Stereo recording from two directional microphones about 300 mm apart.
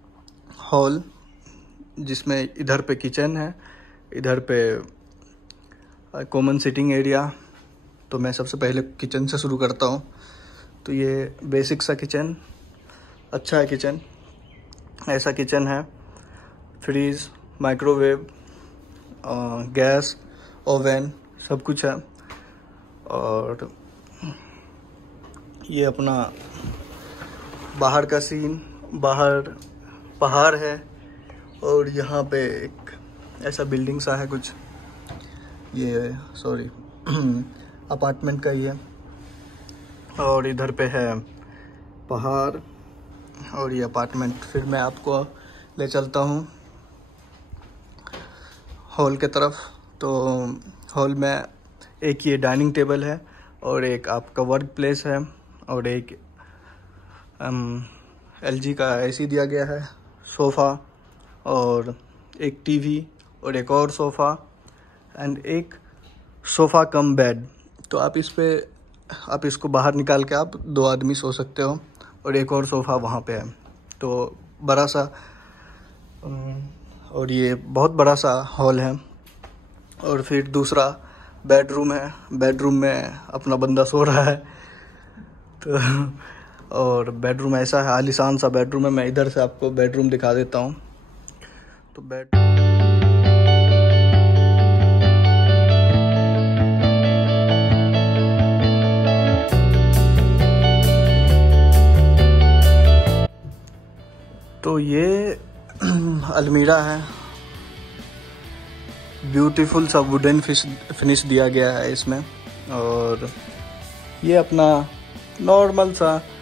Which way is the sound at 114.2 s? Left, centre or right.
Centre.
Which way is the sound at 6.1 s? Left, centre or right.
Centre.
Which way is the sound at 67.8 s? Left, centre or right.
Centre.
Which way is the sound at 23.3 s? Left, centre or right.
Centre.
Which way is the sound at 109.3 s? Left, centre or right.
Centre.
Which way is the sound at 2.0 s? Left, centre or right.
Centre.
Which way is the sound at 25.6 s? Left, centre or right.
Right.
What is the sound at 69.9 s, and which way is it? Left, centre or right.
Speech, centre.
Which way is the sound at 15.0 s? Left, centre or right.
Centre.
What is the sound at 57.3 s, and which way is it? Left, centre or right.
A man's voice, centre.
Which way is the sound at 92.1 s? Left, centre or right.
Centre.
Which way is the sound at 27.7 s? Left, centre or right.
Centre.